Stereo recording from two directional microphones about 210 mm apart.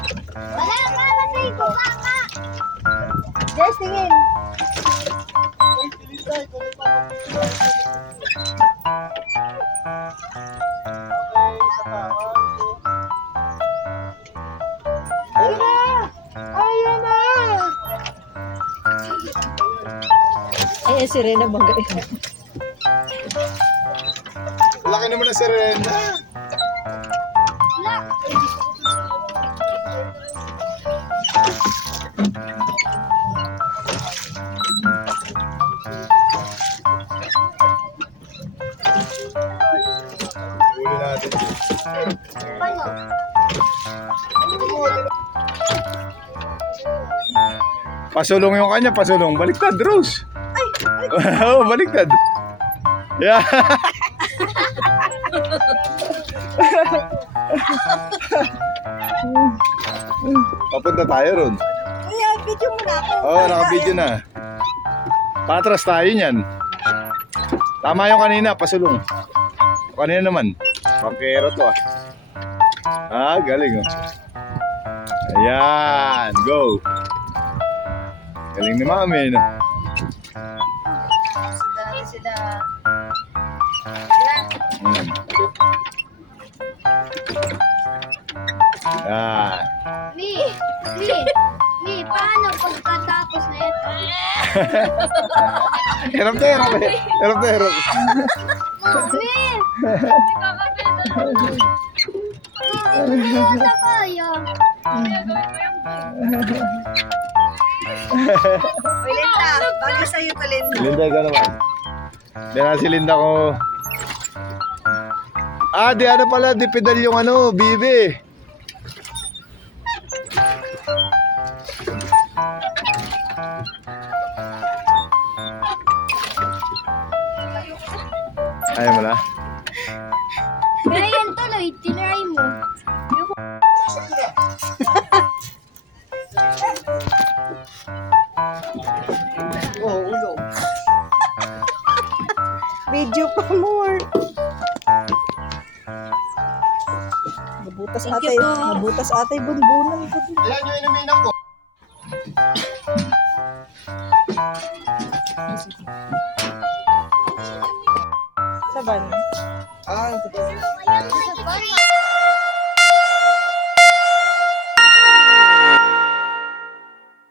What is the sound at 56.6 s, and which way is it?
Speech, centre (ahead or behind).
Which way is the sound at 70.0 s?
5° right (ahead or behind).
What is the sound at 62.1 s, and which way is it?
Music, 25° left (ahead or behind).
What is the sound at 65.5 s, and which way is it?
Speech, 10° right (ahead or behind).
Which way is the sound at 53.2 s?
Centre (ahead or behind).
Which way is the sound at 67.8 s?
Centre (ahead or behind).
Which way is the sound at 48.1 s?
5° left (ahead or behind).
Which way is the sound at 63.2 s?
Centre (ahead or behind).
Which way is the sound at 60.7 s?
5° left (ahead or behind).